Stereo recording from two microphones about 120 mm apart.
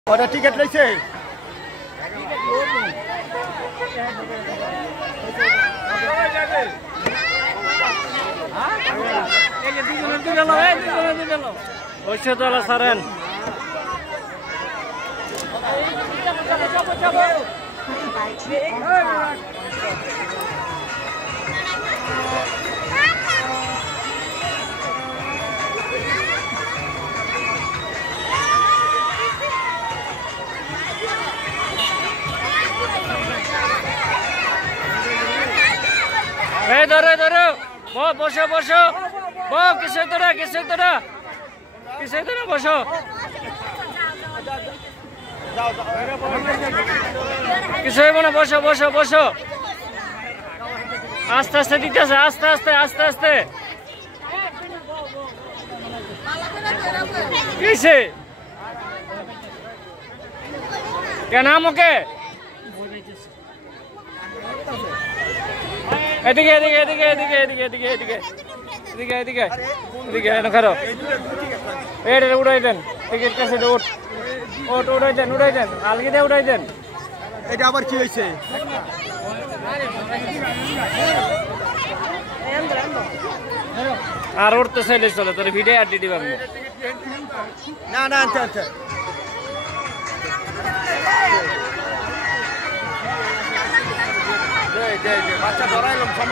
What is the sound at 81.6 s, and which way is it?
Hubbub, 50° left (ahead or behind).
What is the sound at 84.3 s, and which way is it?
Speech, 15° left (ahead or behind).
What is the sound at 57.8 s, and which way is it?
Speech, centre (ahead or behind).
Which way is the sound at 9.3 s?
10° right (ahead or behind).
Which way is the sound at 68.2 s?
30° left (ahead or behind).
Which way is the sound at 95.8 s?
10° left (ahead or behind).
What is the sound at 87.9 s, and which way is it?
Speech, 5° right (ahead or behind).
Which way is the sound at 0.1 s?
30° left (ahead or behind).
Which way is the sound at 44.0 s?
30° left (ahead or behind).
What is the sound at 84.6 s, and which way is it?
Speech, 30° left (ahead or behind).